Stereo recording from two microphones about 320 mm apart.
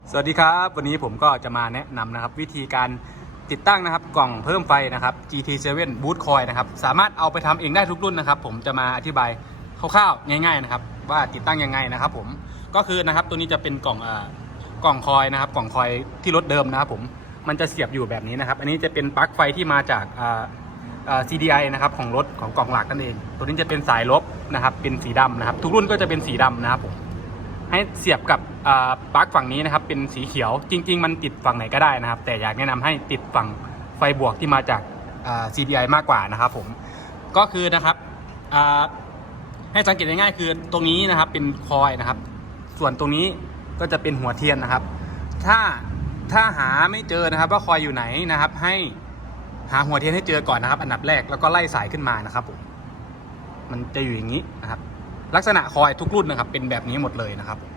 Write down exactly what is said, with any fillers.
สวัสดีครับวันนี้ผมก็จะมาแนะนำนะครับวิธีการติดตั้งนะครับกล่องเพิ่มไฟนะครับ จี ที เซเว่น Boost Coil นะครับสามารถเอาไปทำเองได้ทุกรุ่นนะครับผมจะมาอธิบายคร่าวๆง่ายๆนะครับว่าติดตั้งยังไงนะครับผมก็คือนะครับตัวนี้จะเป็นกล่องอ่ากล่องคอยนะครับกล่องคอยที่รถเดิมนะครับผมมันจะเสียบอยู่แบบนี้นะครับอันนี้จะเป็นปลั๊กไฟที่มาจากอ่าอ่า ซี ดี ไอ นะครับของรถของกล่องหลักนั่นเองตัวนี้จะเป็นสายลบนะครับเป็นสีดำนะครับทุกรุ่นก็จะเป็นสีดำนะครับผมให้เสียบกับปลั๊กฝั่งนี้นะครับเป็นสีเขียวจริงๆมันติดฝั่งไหนก็ได้นะครับแต่อยากแนะนำให้ติดฝั่งไฟบวกที่มาจาก ซี ดี ไอ มากกว่านะครับผมก็คือนะครับให้สังเกตง่ายๆคือตรงนี้นะครับเป็นคอยนะครับส่วนตรงนี้ก็จะเป็นหัวเทียนนะครับถ้าถ้าหาไม่เจอนะครับว่าคอยอยู่ไหนนะครับให้หาหัวเทียนให้เจอก่อนนะครับอันดับแรกแล้วก็ไล่สายขึ้นมานะครับผมมันจะอยู่อย่างนี้นะครับลักษณะคอยทุกรุ่นนะครับเป็นแบบนี้หมดเลยนะครับ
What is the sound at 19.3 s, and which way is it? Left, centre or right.
A man's voice, centre.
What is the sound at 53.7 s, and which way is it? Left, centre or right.
A man's voice, centre.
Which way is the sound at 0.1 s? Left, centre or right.
Centre.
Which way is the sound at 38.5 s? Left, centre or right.
Centre.